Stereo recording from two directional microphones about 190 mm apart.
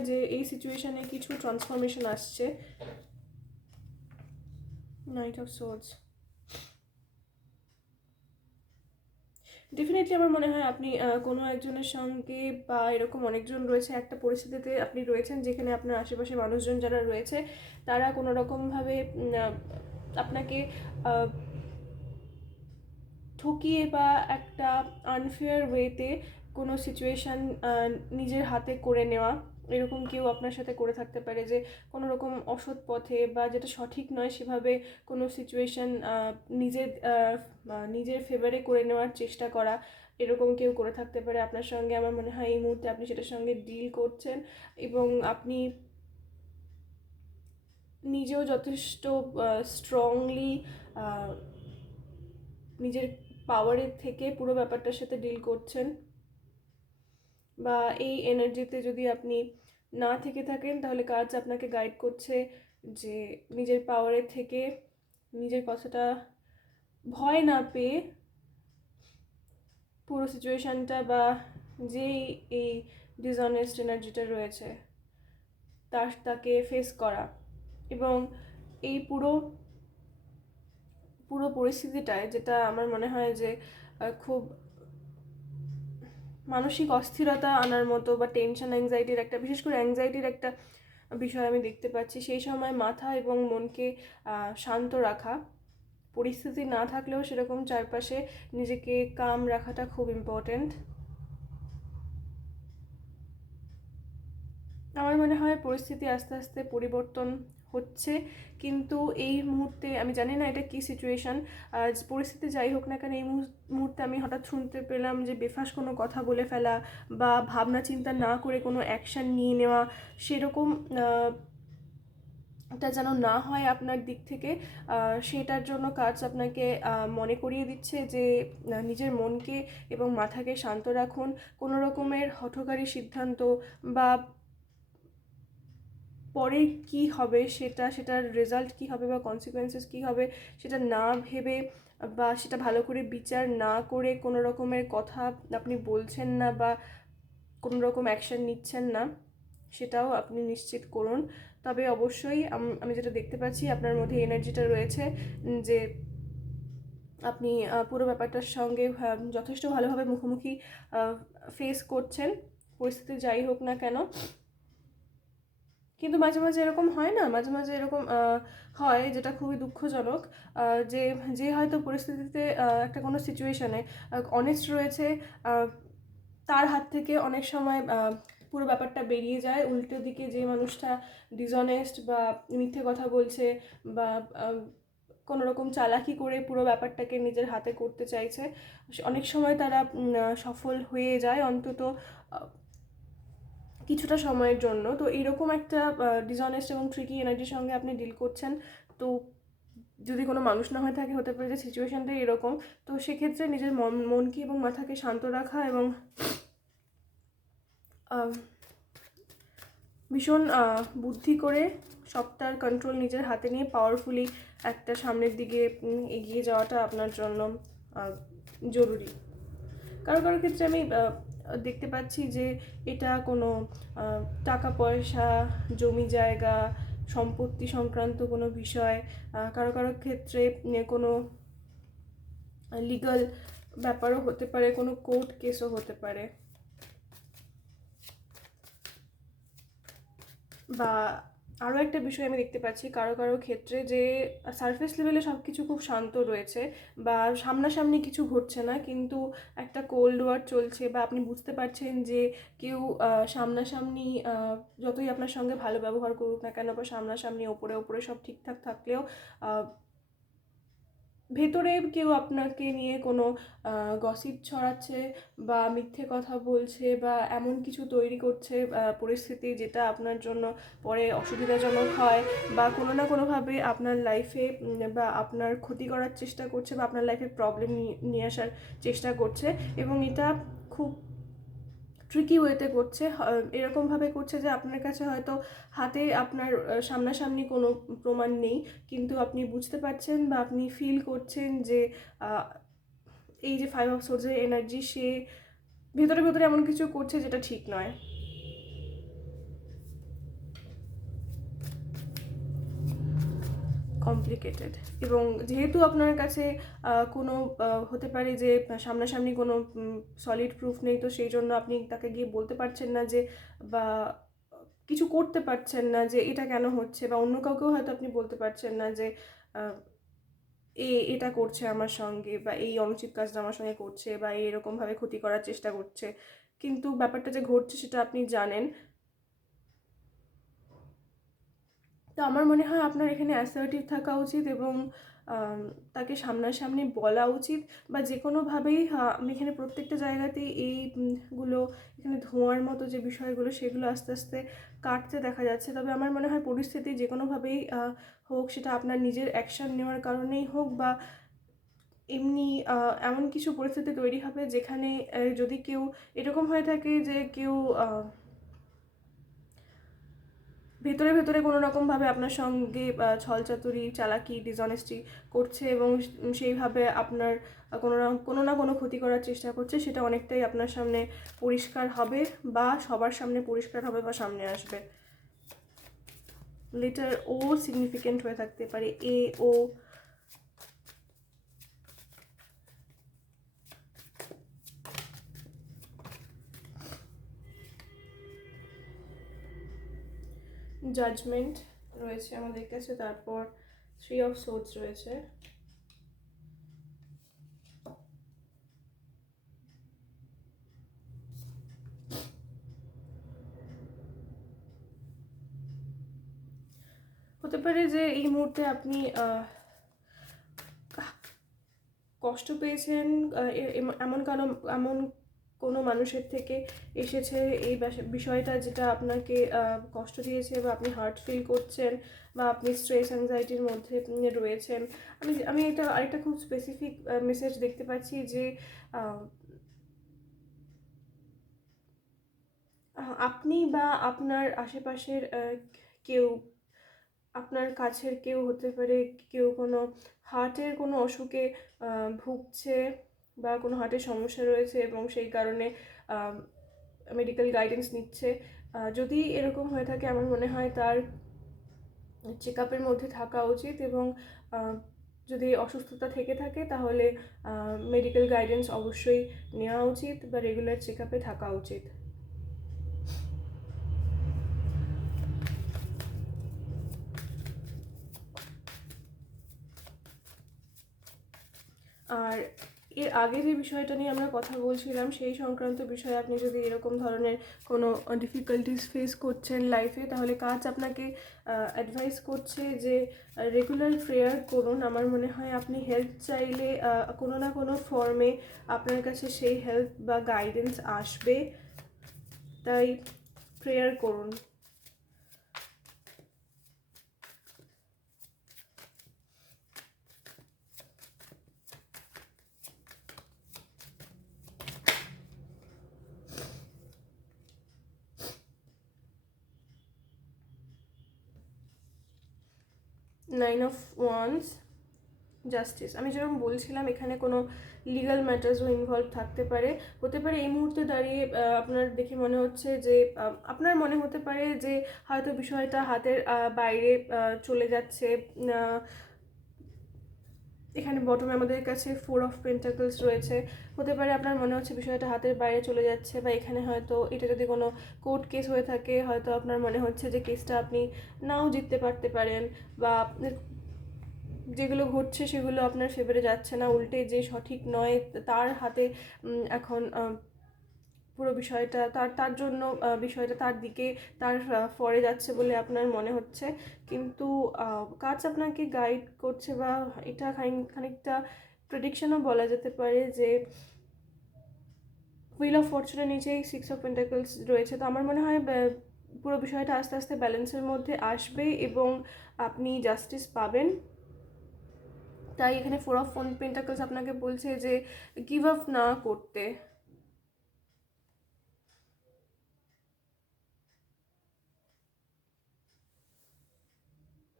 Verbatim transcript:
যে এই সিচুয়েশনে কিছু ট্রান্সফরমেশন আসছে। নাইট অফ সোর্ডস, ডেফিনেটলি আমার মনে হয় আপনি কোনো একজনের সঙ্গে বা এরকম অনেকজন রয়েছে, একটা পরিস্থিতিতে আপনি রয়েছেন যেখানে আপনার আশেপাশে মানুষজন যারা রয়েছে তারা কোনো রকমভাবে আপনাকে ঠকিয়ে বা একটা আনফেয়ার ওয়েতে কোনো সিচুয়েশান নিজের হাতে করে নেওয়া, এরকম কেউ আপনার সাথে করে থাকতে পারে যে কোনো রকম অসৎ পথে বা যেটা সঠিক নয় সেভাবে কোনো সিচুয়েশান নিজের নিজের ফেভারে করে নেওয়ার চেষ্টা করা, এরকম কেউ করে থাকতে পারে আপনার সঙ্গে। আমার মনে হয় এই মুহূর্তে আপনি সেটার সঙ্গে ডিল করছেন এবং আপনি নিজেও যথেষ্ট স্ট্রংলি নিজের পাওয়ারের থেকে পুরো ব্যাপারটার সাথে ডিল করছেন, বা এই এনার্জিতে যদি আপনি না থেকে থাকেন তাহলে কাজ আপনাকে গাইড করছে যে নিজের পাওয়ারের থেকে নিজের কথাটা ভয় না পেয়ে পুরো সিচুয়েশানটা বা যেই এই ডিসঅনেস্ট এনার্জিটা রয়েছে তার তাকে ফেস করা, এবং এই পুরো পুরো পরিস্থিতিটায় যেটা আমার মনে হয় যে খুব মানসিক অস্থিরতা আনার মতো বা টেনশন অ্যাংজাইটির একটা, বিশেষ করে অ্যাংজাইটির একটা বিষয় আমি দেখতে পাচ্ছি। সেই সময় মাথা এবং মনকে শান্ত রাখা, পরিস্থিতি না থাকলেও সেরকম চারপাশে নিজেকে কাম রাখাটা খুব ইম্পর্টেন্ট। আমার মনে হয় পরিস্থিতি আস্তে আস্তে পরিবর্তন হচ্ছে, কিন্তু এই মুহূর্তে আমি জানি না এটা কী সিচুয়েশান, পরিস্থিতি যাই হোক না কেন এই মুহূর্তে আমি হঠাৎ শুনতে পেলাম যে বেফাস কোনো কথা বলে ফেলা বা ভাবনা চিন্তা না করে কোনো অ্যাকশান নিয়ে নেওয়া, সেরকম টা যেন না হয় আপনার দিক থেকে, সেটার জন্য কাজ আপনাকে মনে করিয়ে দিচ্ছে যে নিজের মনকে এবং মাথাকে শান্ত রাখুন। কোনো রকমের হঠকারী সিদ্ধান্ত বা পরে কি হবে সেটা সেটার রেজাল্ট কি হবে বা কনসিকুয়েন্সেস কি হবে সেটা না ভেবে বা সেটা ভালো করে বিচার না করে কোনো রকমের কথা আপনি বলছেন না বা কোনো রকম অ্যাকশন নিচ্ছেন না, সেটাও আপনি নিশ্চিত করুন। তবে অবশ্যই আমি যেটা দেখতে পাচ্ছি আপনার মধ্যে এনার্জিটা রয়েছে যে আপনি পুরো ব্যাপারটার সঙ্গে যথেষ্ট ভালোভাবে মুখোমুখি ফেস করছেন, পরিস্থিতি যাই হোক না কেন। কিন্তু মাঝে মাঝে এরকম হয় না, মাঝে মাঝে এরকম হয় যেটা খুবই দুঃখজনক, যে যে হয়তো পরিস্থিতিতে একটা কোনো সিচুয়েশানে অনেস্ট রয়েছে তার হাত থেকে অনেক সময় পুরো ব্যাপারটা বেরিয়ে যায়, উল্টো দিকে যে মানুষটা ডিসঅনেস্ট বা মিথ্যে কথা বলছে বা কোনো রকম চালাকি করে পুরো ব্যাপারটাকে নিজের হাতে করতে চাইছে, অনেক সময় তারা সফল হয়ে যায় অন্তত কিছুটা সময়ের জন্য। তো এইরকম একটা ডিসঅনেস্ট এবং ট্রিকি এনার্জির সঙ্গে আপনি ডিল করছেন, তো যদি কোনো মানুষ না হয়ে থাকে হতে পারে যে সিচুয়েশানটা এরকম, তো সেক্ষেত্রে নিজের মন মনকে এবং মাথাকে শান্ত রাখা এবং ভীষণ বুদ্ধি করে সবটার কন্ট্রোল নিজের হাতে নিয়ে পাওয়ারফুলি একটা সামনের দিকে এগিয়ে যাওয়াটা আপনার জন্য জরুরি। কারো কারো ক্ষেত্রে আমি দেখতে পাচ্ছি যে এটা কোনো টাকা পয়সা, জমি জায়গা, সম্পত্তি সংক্রান্ত কোনো বিষয়, কারো কারো ক্ষেত্রে কোনো লিগাল ব্যাপারও হতে পারে, কোনো কোর্ট কেসও হতে পারে, বা আরও একটা বিষয় আমি দেখতে পাচ্ছি কারো কারো ক্ষেত্রে যে সারফেস লেভেলে সব কিছু খুব শান্ত রয়েছে বা সামনাসামনি কিছু ঘটছে না, কিন্তু একটা কোল্ড ওয়ার চলছে বা আপনি বুঝতে পারছেন যে কেউ সামনাসামনি যতই আপনার সঙ্গে ভালো ব্যবহার করুক না কেন বা সামনাসামনি ওপরে ওপরে সব ঠিকঠাক থাকলেও ভেতরে কেউ আপনাকে নিয়ে কোনো গসিপ ছড়াচ্ছে বা মিথ্যে কথা বলছে বা এমন কিছু তৈরি করছে পরিস্থিতি যেটা আপনার জন্য পরে অসুবিধাজনক হয় বা কোনো না কোনোভাবে আপনার লাইফে বা আপনার ক্ষতি করার চেষ্টা করছে বা আপনার লাইফে প্রবলেম নিয়ে আসার চেষ্টা করছে, এবং এটা খুব ট্রিকি ওয়েতে করছে, এরকমভাবে করছে যে আপনার কাছে হয়তো হাতে আপনার সামনাসামনি কোনো প্রমাণ নেই, কিন্তু আপনি বুঝতে পারছেন বা আপনি ফিল করছেন যে এই যে ফাইভ অফ সোর্ডসের এনার্জি সে ভেতরে ভেতরে এমন কিছু করছে যেটা ঠিক নয়। কমপ্লিকেটেড। এবং যেহেতু আপনার কাছে কোনো হতে পারে যে সামনাসামনি কোনো সলিড প্রুফ নেই, তো সেই জন্য আপনি তাকে গিয়ে বলতে পারছেন না যে, বা কিছু করতে পারছেন না যে এটা কেন হচ্ছে, বা অন্য কাউকেও হয়তো আপনি বলতে পারছেন না যে এ এটা করছে আমার সঙ্গে, বা এই অনুচিত কাজটা আমার সঙ্গে করছে, বা এরকমভাবে ক্ষতি করার চেষ্টা করছে। কিন্তু ব্যাপারটা যে ঘটছে সেটা আপনি জানেন। তো আমার মনে হয় আপনার এখানে অ্যাসার্টিভ থাকা উচিত এবং তাকে সামনাসামনি বলা উচিত, বা যে কোনোভাবেই আমি এখানে প্রত্যেকটা জায়গাতেই এইগুলো এখানে ধোঁয়ার মতো যে বিষয়গুলো সেগুলো আস্তে আস্তে কাটতে দেখা যাচ্ছে। তবে আমার মনে হয় পরিস্থিতি যে কোনোভাবেই হোক, সেটা আপনার নিজের অ্যাকশান নেওয়ার কারণেই হোক, বা এমনি এমন কিছু পরিস্থিতি তৈরি হবে যেখানে যদি কেউ এরকম হয়ে থাকে যে কেউ ভেতরে ভেতরে কোনো রকমভাবে আপনার সঙ্গে ছলচাতুরি, চালাকি, ডিসঅনেস্টি করছে এবং সেইভাবে আপনার কোনো না কোনো না কোনো ক্ষতি করার চেষ্টা করছে, সেটা অনেকটাই আপনার সামনে পরিষ্কার হবে, বা সবার সামনে পরিষ্কার হবে, বা সামনে আসবে। লেটার ও সিগনিফিকেন্ট হয়ে থাকতে পারে, এ ও, জাজমেন্ট রয়েছে আমাদের কাছে, তারপর থ্রি অফ সোর্ডস রয়েছে, হতে পারে যে এই মুহূর্তে আপনি কষ্ট পেয়েছেন, এমন কারো এমন কোনো মানুষের থেকে এসেছে এই বিষয়টা যেটা আপনাকে কষ্ট দিয়েছে, বা আপনি হার্ট ফিল করছেন, বা আপনি স্ট্রেস অ্যাংজাইটির মধ্যে রয়েছেন। আমি আমি এটা আরেকটা খুব স্পেসিফিক মেসেজ দেখতে পাচ্ছি যে আপনি বা আপনার আশেপাশের কেউ, আপনার কাছের কেউ হতে পারে, কেউ কোনো হার্টের কোনো অসুখে ভুগছে, বা কোনো হার্টের সমস্যা রয়েছে এবং সেই কারণে মেডিকেল গাইডেন্স নিচ্ছে। যদি এরকম হয়ে থাকে, আমার মনে হয় তার চেক আপের মধ্যে থাকা উচিত, এবং যদি অসুস্থতা থেকে থাকে তাহলে মেডিকেল গাইডেন্স অবশ্যই নেওয়া উচিত, বা রেগুলার চেক আপে থাকা উচিত। আর এর আগে যে বিষয়টা নিয়ে আমরা কথা বলছিলাম, সেই সংক্রান্ত বিষয়ে আপনি যদি এরকম ধরনের কোনো ডিফিকাল্টিস ফেস করছেন লাইফে, তাহলে কাজ আপনাকে অ্যাডভাইস করছে যে রেগুলার প্রেয়ার করুন। আমার মনে হয় আপনি হেল্প চাইলে কোনো না কোনো ফর্মে আপনার কাছে সেই হেল্প বা গাইডেন্স আসবে, তাই প্রেয়ার করুন। Nine of wands, justice. আমি যেরকম বলছিলাম, এখানে কোনো লিগাল ম্যাটার্সও ইনভলভ থাকতে পারে। হতে পারে এই মুহূর্তে দাঁড়িয়ে আপনার দেখে মনে হচ্ছে যে আপনার মনে হতে পারে যে হয়তো বিষয়টা হাতের বাইরে চলে যাচ্ছে। এখানে বটমে আমাদের কাছে ফোর অফ পেন্টাকলস রয়েছে। হতে পারে আপনার মনে হচ্ছে বিষয়টা হাতের বাইরে চলে যাচ্ছে, বা এখানে হয়তো এটা যদি কোনো কোর্ট কেস হয়ে থাকে, হয়তো আপনার মনে হচ্ছে যে কেসটা আপনি নাও জিততে পারতে পারেন, বা যেগুলো ঘটছে সেগুলো আপনার ফেভারে যাচ্ছে না, উল্টে যে সঠিক নয় তার হাতে এখন পুরো বিষয়টা, তার তার জন্য বিষয়টা তার দিকে তার ফরে যাচ্ছে বলে আপনার মনে হচ্ছে। কিন্তু কাজ আপনাকে গাইড করছে, বা এটা খানিকটা প্রেডিকশনও বলা যেতে পারে যে হুইল অফ ফরচুনের নিচেই সিক্স অফ পেন্টাকলস রয়েছে। তো আমার মনে হয় পুরো বিষয়টা আস্তে আস্তে ব্যালেন্সের মধ্যে আসবে এবং আপনি জাস্টিস পাবেন। তাই এখানে ফোর অফ পেন্টাকলস আপনাকে বলছে যে গিভ আপ না করতে।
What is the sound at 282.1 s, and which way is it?
A woman's voice, 20° left (ahead or behind).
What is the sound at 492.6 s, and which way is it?
Speech, 15° left (ahead or behind).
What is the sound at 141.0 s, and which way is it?
Speech, 15° left (ahead or behind).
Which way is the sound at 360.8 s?
15° left (ahead or behind).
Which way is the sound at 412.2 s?
25° left (ahead or behind).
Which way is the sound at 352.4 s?
15° left (ahead or behind).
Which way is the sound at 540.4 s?
20° left (ahead or behind).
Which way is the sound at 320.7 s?
15° left (ahead or behind).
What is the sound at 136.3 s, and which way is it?
A woman's voice, 15° left (ahead or behind).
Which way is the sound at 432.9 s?
15° left (ahead or behind).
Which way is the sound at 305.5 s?
15° left (ahead or behind).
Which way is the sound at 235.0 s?
20° left (ahead or behind).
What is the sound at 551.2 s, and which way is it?
Speech, 15° left (ahead or behind).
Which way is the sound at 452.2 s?
15° left (ahead or behind).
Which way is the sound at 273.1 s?
5° left (ahead or behind).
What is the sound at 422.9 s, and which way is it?
Speech, 15° left (ahead or behind).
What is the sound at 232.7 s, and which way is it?
Speech, 20° left (ahead or behind).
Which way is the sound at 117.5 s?
15° left (ahead or behind).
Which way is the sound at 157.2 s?
10° left (ahead or behind).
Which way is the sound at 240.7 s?
15° left (ahead or behind).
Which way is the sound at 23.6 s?
20° left (ahead or behind).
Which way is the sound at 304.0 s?
10° left (ahead or behind).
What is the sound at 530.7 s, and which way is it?
Speech, 15° left (ahead or behind).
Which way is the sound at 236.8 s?
20° left (ahead or behind).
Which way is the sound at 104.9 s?
15° left (ahead or behind).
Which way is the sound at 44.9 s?
25° left (ahead or behind).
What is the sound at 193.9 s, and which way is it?
A woman's voice, 15° left (ahead or behind).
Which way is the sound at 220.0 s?
25° left (ahead or behind).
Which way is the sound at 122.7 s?
15° left (ahead or behind).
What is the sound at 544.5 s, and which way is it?
Speech, 15° left (ahead or behind).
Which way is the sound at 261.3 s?
20° left (ahead or behind).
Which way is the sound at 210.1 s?
15° left (ahead or behind).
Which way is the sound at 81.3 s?
20° left (ahead or behind).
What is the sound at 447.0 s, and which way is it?
A woman's voice, 15° left (ahead or behind).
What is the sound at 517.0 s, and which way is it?
Speech, 15° left (ahead or behind).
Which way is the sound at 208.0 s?
15° left (ahead or behind).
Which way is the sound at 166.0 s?
20° left (ahead or behind).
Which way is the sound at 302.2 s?
15° left (ahead or behind).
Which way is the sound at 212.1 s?
15° left (ahead or behind).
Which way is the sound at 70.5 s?
20° left (ahead or behind).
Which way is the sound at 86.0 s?
20° left (ahead or behind).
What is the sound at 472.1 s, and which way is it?
Speech, 20° left (ahead or behind).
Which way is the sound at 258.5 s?
20° left (ahead or behind).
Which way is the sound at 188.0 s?
20° left (ahead or behind).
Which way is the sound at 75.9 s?
20° left (ahead or behind).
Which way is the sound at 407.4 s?
15° left (ahead or behind).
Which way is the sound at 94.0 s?
20° left (ahead or behind).